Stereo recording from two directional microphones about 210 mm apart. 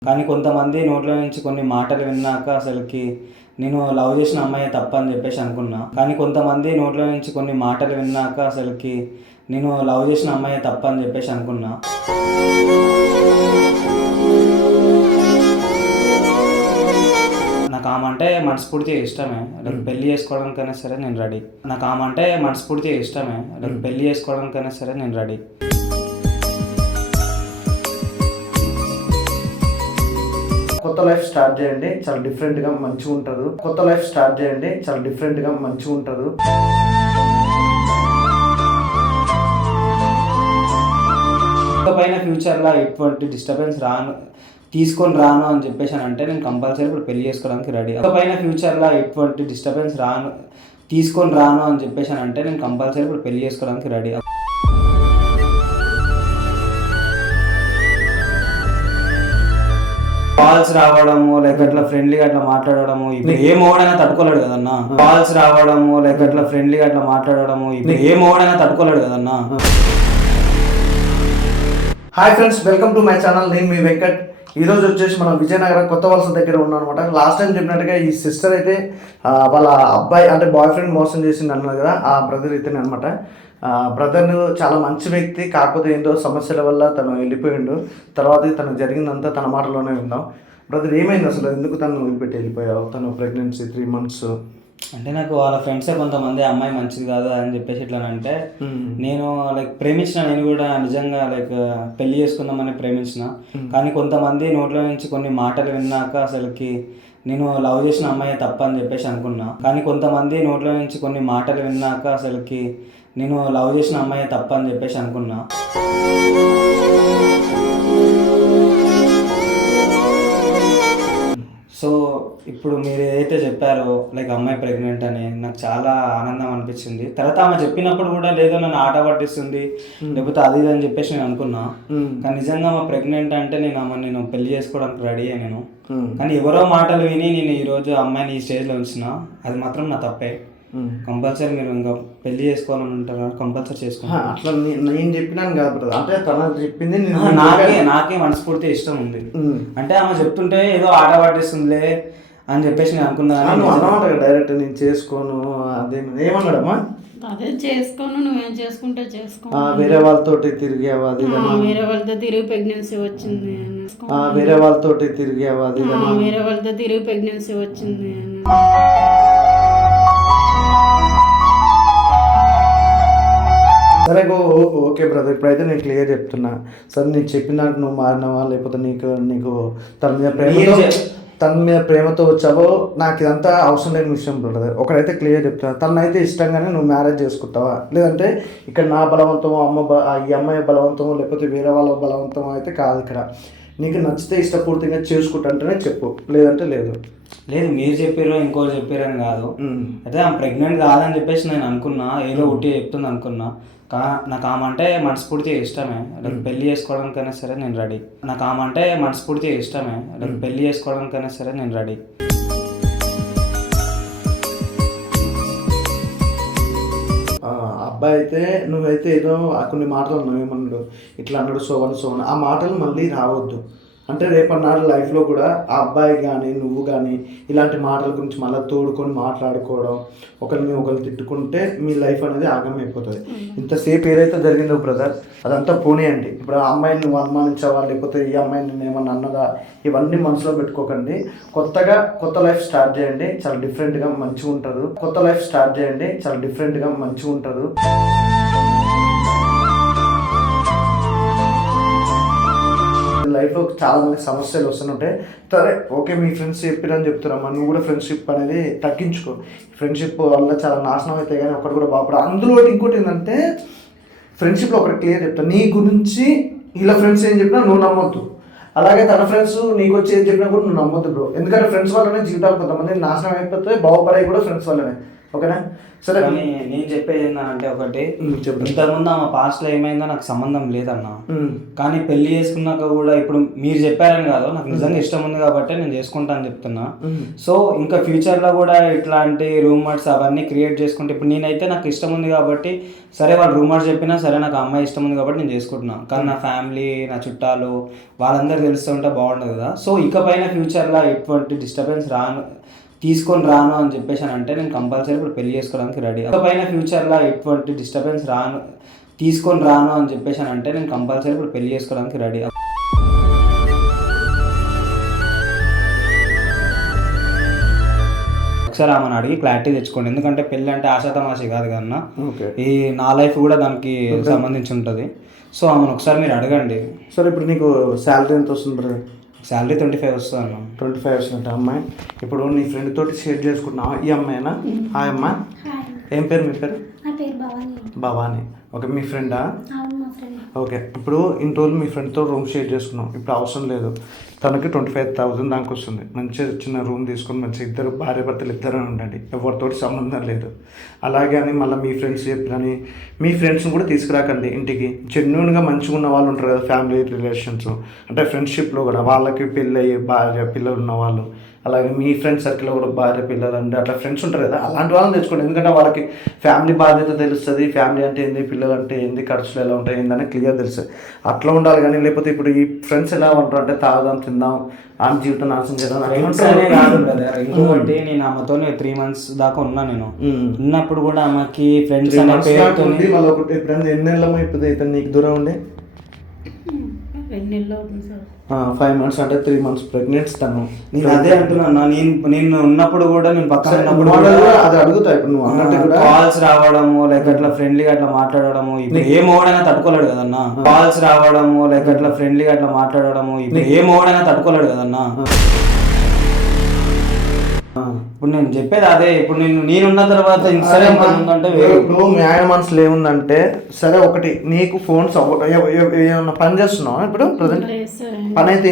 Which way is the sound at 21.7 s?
30° left (ahead or behind).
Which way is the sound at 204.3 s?
30° left (ahead or behind).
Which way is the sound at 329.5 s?
35° right (ahead or behind).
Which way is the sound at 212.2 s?
Centre (ahead or behind).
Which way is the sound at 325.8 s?
35° right (ahead or behind).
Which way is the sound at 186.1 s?
15° left (ahead or behind).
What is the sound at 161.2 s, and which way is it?
Speech, 25° left (ahead or behind).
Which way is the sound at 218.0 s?
25° right (ahead or behind).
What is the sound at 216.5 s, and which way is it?
Music, centre (ahead or behind).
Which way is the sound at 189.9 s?
10° left (ahead or behind).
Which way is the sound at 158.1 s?
30° left (ahead or behind).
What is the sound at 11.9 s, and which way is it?
Music, centre (ahead or behind).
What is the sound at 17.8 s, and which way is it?
Speech, 30° left (ahead or behind).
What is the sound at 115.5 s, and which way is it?
Music, centre (ahead or behind).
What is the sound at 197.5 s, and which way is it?
A man's voice, 25° left (ahead or behind).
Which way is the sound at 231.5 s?
30° right (ahead or behind).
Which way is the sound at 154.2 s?
15° left (ahead or behind).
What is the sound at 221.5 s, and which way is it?
Speech, 30° right (ahead or behind).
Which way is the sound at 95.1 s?
25° right (ahead or behind).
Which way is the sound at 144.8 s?
20° left (ahead or behind).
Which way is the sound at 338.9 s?
Centre (ahead or behind).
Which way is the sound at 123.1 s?
30° right (ahead or behind).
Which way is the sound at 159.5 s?
25° right (ahead or behind).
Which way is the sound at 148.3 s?
55° right (ahead or behind).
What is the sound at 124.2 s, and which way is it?
A man's voice, 35° right (ahead or behind).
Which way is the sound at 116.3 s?
Centre (ahead or behind).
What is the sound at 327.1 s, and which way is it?
Speech, 20° left (ahead or behind).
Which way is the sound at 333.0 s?
10° left (ahead or behind).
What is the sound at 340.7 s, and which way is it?
A man's voice, centre (ahead or behind).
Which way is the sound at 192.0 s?
20° left (ahead or behind).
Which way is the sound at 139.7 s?
40° right (ahead or behind).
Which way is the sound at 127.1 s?
40° right (ahead or behind).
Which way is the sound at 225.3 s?
35° right (ahead or behind).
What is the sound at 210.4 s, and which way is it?
Speech, 30° left (ahead or behind).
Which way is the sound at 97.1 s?
30° right (ahead or behind).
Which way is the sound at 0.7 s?
30° right (ahead or behind).